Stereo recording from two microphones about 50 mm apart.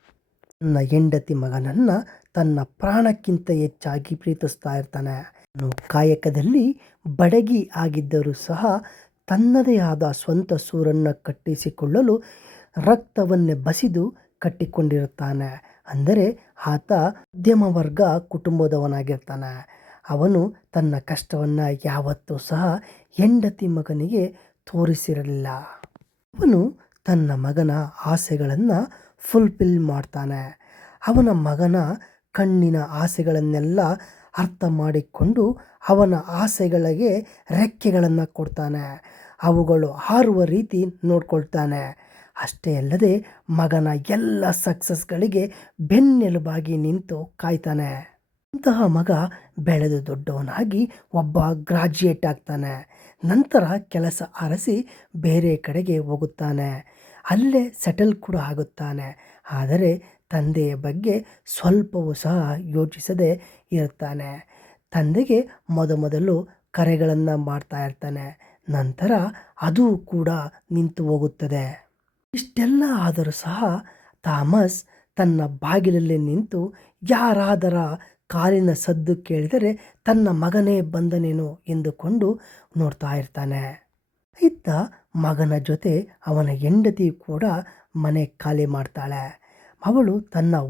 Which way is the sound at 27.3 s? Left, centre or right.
Left.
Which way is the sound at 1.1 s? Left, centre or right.
Left.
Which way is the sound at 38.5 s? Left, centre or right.
Left.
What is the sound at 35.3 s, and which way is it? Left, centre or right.
Speech, left.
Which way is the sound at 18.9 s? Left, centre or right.
Left.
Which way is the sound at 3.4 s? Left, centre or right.
Left.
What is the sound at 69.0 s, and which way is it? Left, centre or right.
A woman's voice, left.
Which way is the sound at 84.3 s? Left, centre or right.
Left.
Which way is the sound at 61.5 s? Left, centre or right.
Left.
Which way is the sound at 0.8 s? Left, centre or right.
Left.